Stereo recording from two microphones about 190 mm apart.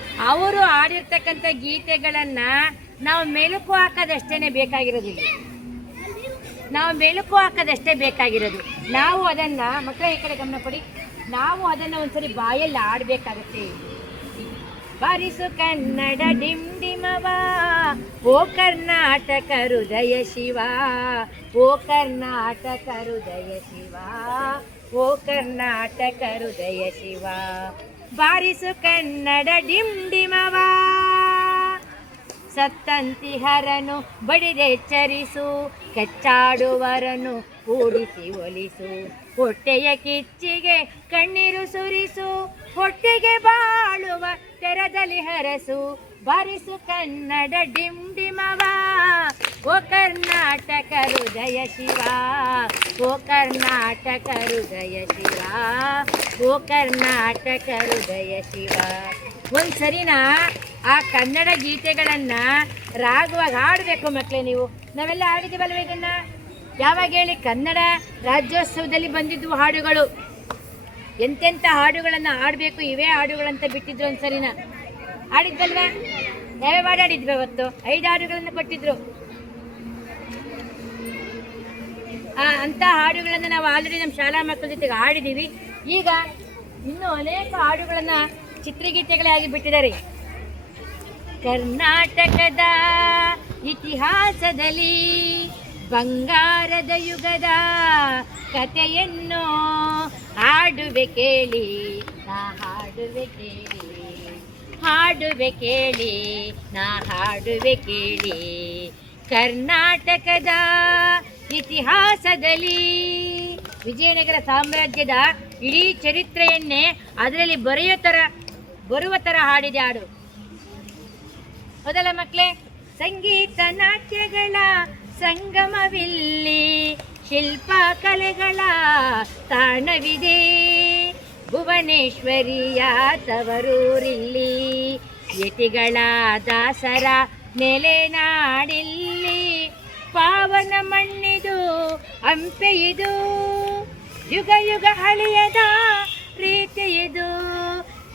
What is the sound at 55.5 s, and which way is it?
Speech, 5° right (ahead or behind).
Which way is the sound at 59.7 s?
20° right (ahead or behind).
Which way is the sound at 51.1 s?
5° right (ahead or behind).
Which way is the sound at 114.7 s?
5° left (ahead or behind).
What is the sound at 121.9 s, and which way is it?
A woman's voice, 5° left (ahead or behind).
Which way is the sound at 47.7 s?
10° right (ahead or behind).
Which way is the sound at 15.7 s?
5° left (ahead or behind).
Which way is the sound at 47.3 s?
10° right (ahead or behind).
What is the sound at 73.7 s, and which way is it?
A woman's voice, 20° right (ahead or behind).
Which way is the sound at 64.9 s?
10° left (ahead or behind).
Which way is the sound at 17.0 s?
Centre (ahead or behind).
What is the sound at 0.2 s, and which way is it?
A woman's voice, 20° right (ahead or behind).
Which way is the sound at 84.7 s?
10° right (ahead or behind).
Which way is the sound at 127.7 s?
Centre (ahead or behind).